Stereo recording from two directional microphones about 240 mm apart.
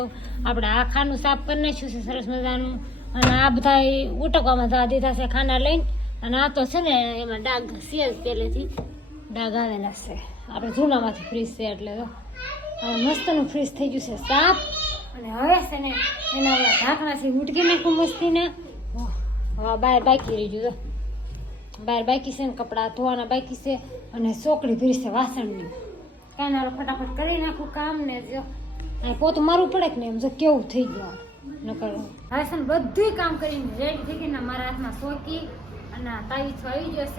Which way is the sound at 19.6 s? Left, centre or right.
Left.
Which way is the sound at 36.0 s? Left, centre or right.
Centre.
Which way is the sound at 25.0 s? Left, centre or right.
Left.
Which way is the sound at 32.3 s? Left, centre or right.
Centre.